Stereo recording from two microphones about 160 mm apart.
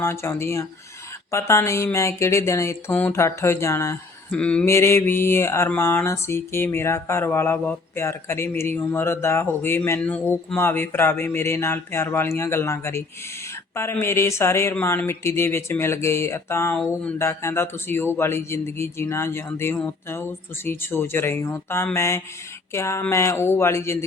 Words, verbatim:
ਚਾਹੁੰਦੀ ਹਾਂ। ਪਤਾ ਨਹੀਂ ਮੈਂ ਕਿਹੜੇ ਦਿਨ ਇੱਥੋਂ ਠੱਠ ਜਾਣਾ। ਮੇਰੇ ਵੀ ਅਰਮਾਨ ਸੀ ਕਿ ਮੇਰਾ ਘਰ ਵਾਲਾ ਬਹੁਤ ਪਿਆਰ ਕਰੇ, ਮੇਰੀ ਉਮਰ ਦਾ ਹੋਵੇ, ਮੈਨੂੰ ਉਹ ਘੁਮਾਵੇ ਫਿਰਾਵੇ, ਮੇਰੇ ਨਾਲ ਪਿਆਰ ਵਾਲੀਆਂ ਗੱਲਾਂ ਕਰੇ। ਪਰ ਮੇਰੇ ਸਾਰੇ ਅਰਮਾਨ ਮਿੱਟੀ ਦੇ ਵਿੱਚ ਮਿਲ ਗਏ। ਤਾਂ ਉਹ ਮੁੰਡਾ ਕਹਿੰਦਾ ਤੁਸੀਂ ਉਹ ਵਾਲੀ ਜ਼ਿੰਦਗੀ ਜੀਣਾ ਚਾਹੁੰਦੇ ਹੋ ਤਾਂ ਉਹ ਤੁਸੀਂ ਸੋਚ ਰਹੇ ਹੋ। ਤਾਂ ਮੈਂ ਕਿਹਾ ਮੈਂ ਉਹ ਵਾਲੀ ਜ਼ਿੰਦਗੀ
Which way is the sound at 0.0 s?
15° left (ahead or behind).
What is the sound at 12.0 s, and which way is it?
Speech, 15° left (ahead or behind).